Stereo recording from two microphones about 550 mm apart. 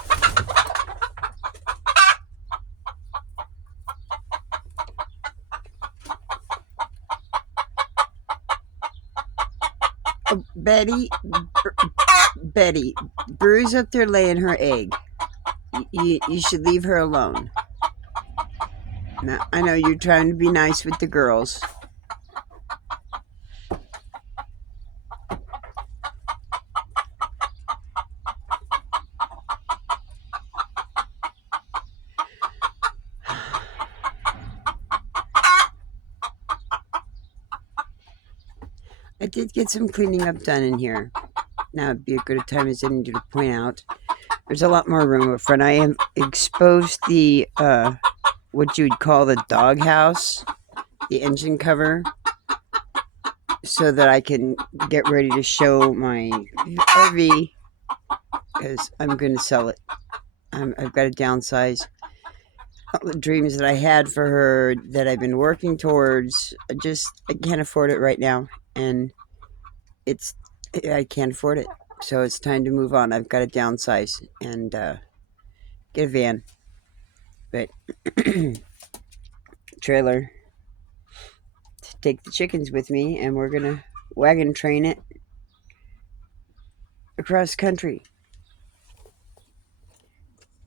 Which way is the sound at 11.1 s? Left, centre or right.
Left.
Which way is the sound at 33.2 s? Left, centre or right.
Left.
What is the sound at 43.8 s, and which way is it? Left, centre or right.
Chicken, left.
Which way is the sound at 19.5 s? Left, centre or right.
Left.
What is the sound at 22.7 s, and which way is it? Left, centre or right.
Chicken, left.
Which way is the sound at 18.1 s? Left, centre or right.
Left.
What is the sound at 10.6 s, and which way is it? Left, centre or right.
Speech, left.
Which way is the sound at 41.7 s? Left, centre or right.
Left.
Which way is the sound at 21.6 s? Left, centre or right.
Left.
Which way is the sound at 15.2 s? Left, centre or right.
Left.